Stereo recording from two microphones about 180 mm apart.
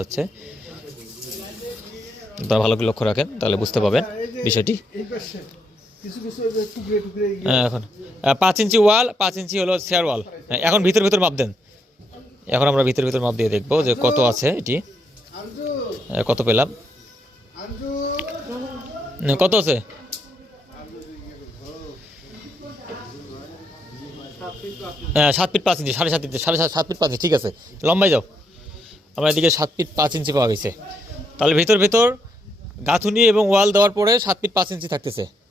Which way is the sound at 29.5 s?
20° right (ahead or behind).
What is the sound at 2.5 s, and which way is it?
Speech, centre (ahead or behind).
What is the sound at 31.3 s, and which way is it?
Speech, 5° right (ahead or behind).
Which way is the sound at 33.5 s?
20° right (ahead or behind).